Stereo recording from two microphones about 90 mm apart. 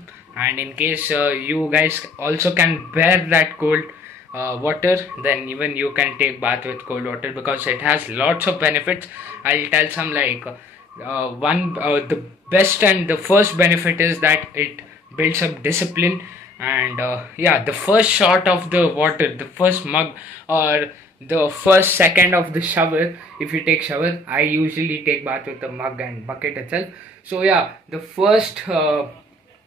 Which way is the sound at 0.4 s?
25° right (ahead or behind).